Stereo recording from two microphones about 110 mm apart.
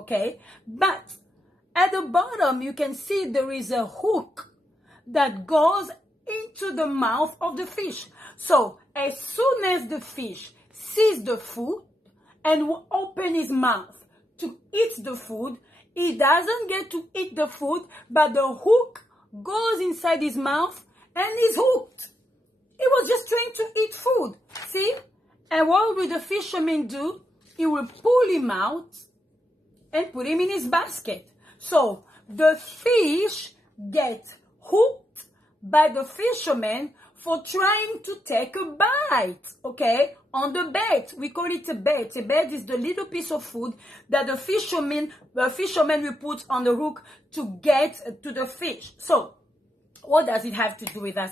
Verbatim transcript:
okay? But at the bottom, you can see there is a hook that goes into the mouth of the fish. So as soon as the fish sees the food and will open his mouth to eat the food, he doesn't get to eat the food, but the hook goes inside his mouth and he's hooked. He was just trying to eat food. See? And what will the fisherman do? He will pull him out and put him in his basket. So the fish gets hooked by the fisherman for trying to take a bite, okay, on the bait. We call it a bait. A bait is the little piece of food that the fisherman, the fisherman will put on the hook to get to the fish. So what does it have to do with us?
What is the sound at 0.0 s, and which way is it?
A woman's voice, 15° left (ahead or behind).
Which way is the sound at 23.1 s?
25° left (ahead or behind).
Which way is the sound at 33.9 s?
25° left (ahead or behind).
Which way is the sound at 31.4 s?
15° left (ahead or behind).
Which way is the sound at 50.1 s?
15° left (ahead or behind).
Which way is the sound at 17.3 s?
15° left (ahead or behind).